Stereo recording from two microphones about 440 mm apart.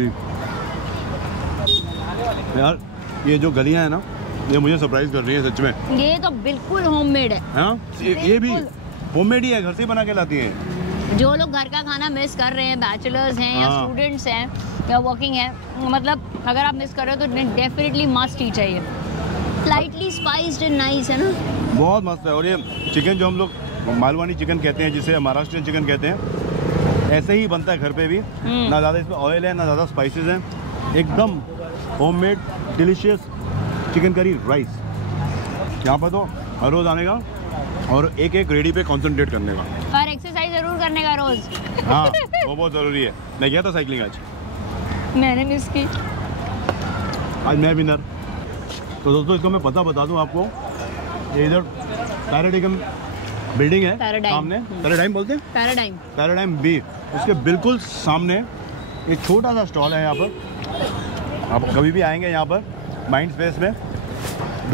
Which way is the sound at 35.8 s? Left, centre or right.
Right.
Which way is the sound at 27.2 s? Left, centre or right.
Right.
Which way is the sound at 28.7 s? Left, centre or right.
Right.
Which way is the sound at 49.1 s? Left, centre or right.
Right.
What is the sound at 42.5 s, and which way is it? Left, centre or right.
Speech, right.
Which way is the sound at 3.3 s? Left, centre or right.
Right.